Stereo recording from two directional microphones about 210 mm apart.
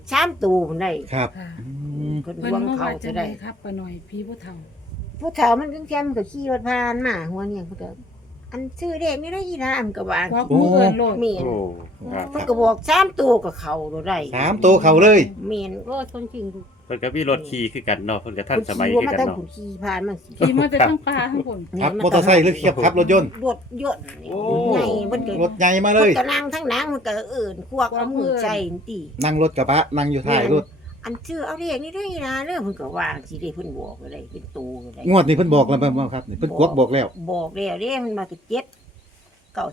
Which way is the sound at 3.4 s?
60° left (ahead or behind).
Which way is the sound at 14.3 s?
30° right (ahead or behind).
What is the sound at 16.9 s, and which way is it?
Speech, 30° left (ahead or behind).